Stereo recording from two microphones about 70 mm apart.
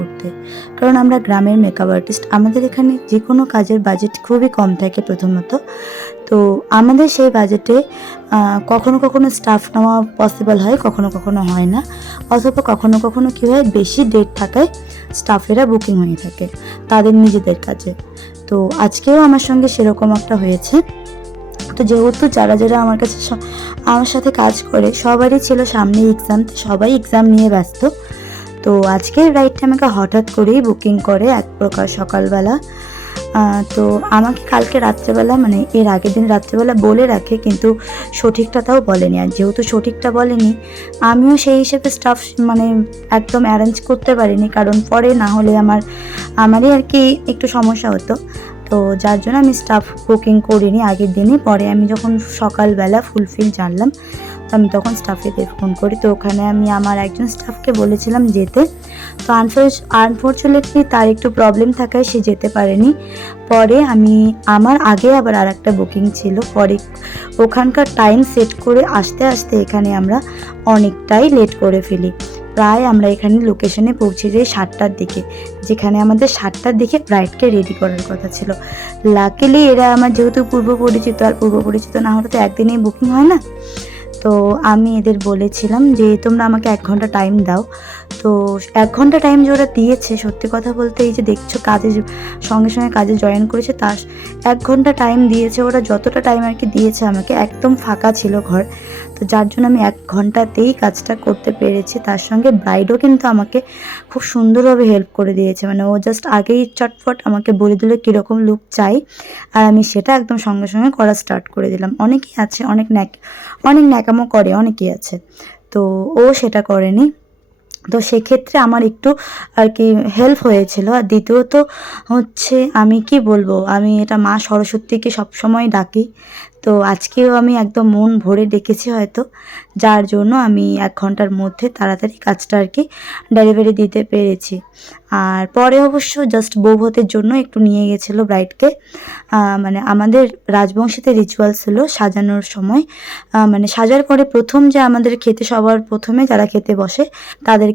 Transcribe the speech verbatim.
করতে, কারণ আমরা গ্রামের মেকআপ আর্টিস্ট, আমাদের এখানে যে কোনো কাজের বাজেট খুবই কম থাকে প্রথমত। তো আমাদের সেই বাজেটে কখনো কখনো স্টাফ নেওয়া পসিবল হয়, কখনো কখনো হয় না, অথবা কখনো কখনো কী হয় বেশি ডেট থাকায় স্টাফেরা বুকিং হয়ে থাকে তাদের নিজেদের কাজে। তো আজকেও আমার সঙ্গে সেরকম একটা হয়েছে। তো যেহেতু যারা যারা আমার কাছে আমার সাথে কাজ করে সবারই ছিল সামনে এক্সাম, সবাই এক্সাম নিয়ে ব্যস্ত। তো আজকের রাইডটা আমাকে হঠাৎ করেই বুকিং করে এক প্রকার সকালবেলা। তো আমাকে কালকে রাত্রেবেলা মানে এর আগের দিন রাত্রেবেলা বলে রাখে, কিন্তু সঠিকটা তাও বলেনি। আর যেহেতু সঠিকটা বলেনি আমিও সেই হিসেবে স্টাফ মানে একদম অ্যারেঞ্জ করতে পারিনি, কারণ পরে না হলে আমার আমারই আর কি একটু সমস্যা হতো। তো যার জন্য আমি স্টাফ বুকিং করিনি আগের দিনই। পরে আমি যখন সকালবেলা ফুলফিল জানলাম তো আমি তখন স্টাফকে ফোন করি। তো ওখানে আমি আমার একজন স্টাফকে বলেছিলাম যেতে, তো আনফর্চুনেটলি তার একটু প্রবলেম থাকায় সে যেতে পারেনি। পরে আমি আমার আগে আবার আর একটা বুকিং ছিল, পরে ওখানকার টাইম সেট করে আসতে আসতে এখানে আমরা অনেকটাই লেট করে ফেলি। প্রায় আমরা এখানে লোকেশনে পৌঁছে যাই সাতটার দিকে, যেখানে আমাদের সাতটার দিকে ব্রাইডকে রেডি করার কথা ছিল। লাকিলি এরা আমার যেহেতু পূর্ব পরিচিত, আর পূর্ব পরিচিত না হলে তো একদিনেই বুকিং হয় না। তো আমি এদের বলেছিলাম যে তোমরা আমাকে এক ঘন্টা টাইম দাও। তো এক ঘন্টা টাইম যে ওরা দিয়েছে, সত্যি কথা বলতে এই যে দেখছো কাজে সঙ্গে সঙ্গে কাজে জয়েন করেছে, তার এক ঘন্টা টাইম দিয়েছে ওরা। যতটা টাইম আর কি দিয়েছে আমাকে, একদম ফাঁকা ছিল ঘর, তো যার জন্য আমি এক ঘন্টাতেই কাজটা করতে পেরেছি। তার সঙ্গে ব্রাইডও কিন্তু আমাকে খুব সুন্দরভাবে হেল্প করে দিয়েছে, মানে ও জাস্ট আগেই চটফট আমাকে বলে দিল কীরকম লুক চাই, আর আমি সেটা একদম সঙ্গে সঙ্গে করা স্টার্ট করে দিলাম। অনেকেই আছে অনেক ন্যাক অনেক ন্যাকামো করে, অনেকেই আছে, তো ও সেটা করেনি। তো সেক্ষেত্রে আমার একটু আর কি হেল্প হয়েছিল। আর দ্বিতীয়ত হচ্ছে আমি কি বলবো, আমি এটা মা সরস্বতীকে সবসময় ডাকি, তো আজকেও আমি একদম মন ভরে ডেকেছি হয়তো, যার জন্য আমি এক ঘন্টার মধ্যে তাড়াতাড়ি কাজটা আর কি ডেলিভারি দিতে পেরেছি। আর পরে অবশ্য জাস্ট বৌভাতের জন্য একটু নিয়ে গেছিলো ব্রাইডকে, মানে আমাদের রাজবংশীতে রিচুয়াল ছিল সাজানোর সময়, মানে সাজার পরে প্রথম যে আমাদের খেতে সবার প্রথমে যারা খেতে বসে তাদের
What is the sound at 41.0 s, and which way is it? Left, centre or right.
Speech, right.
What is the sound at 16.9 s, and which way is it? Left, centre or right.
Speech, right.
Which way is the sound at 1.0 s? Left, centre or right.
Right.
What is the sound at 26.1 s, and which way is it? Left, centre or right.
Speech, right.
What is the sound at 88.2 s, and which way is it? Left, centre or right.
Speech, right.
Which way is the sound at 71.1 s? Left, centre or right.
Right.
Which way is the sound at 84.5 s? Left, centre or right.
Right.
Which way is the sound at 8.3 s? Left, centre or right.
Right.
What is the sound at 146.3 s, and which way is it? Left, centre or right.
Speech, right.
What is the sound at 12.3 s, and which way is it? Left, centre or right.
Speech, right.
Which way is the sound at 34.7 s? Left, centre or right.
Right.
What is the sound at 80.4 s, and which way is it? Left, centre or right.
Speech, right.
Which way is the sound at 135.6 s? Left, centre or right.
Right.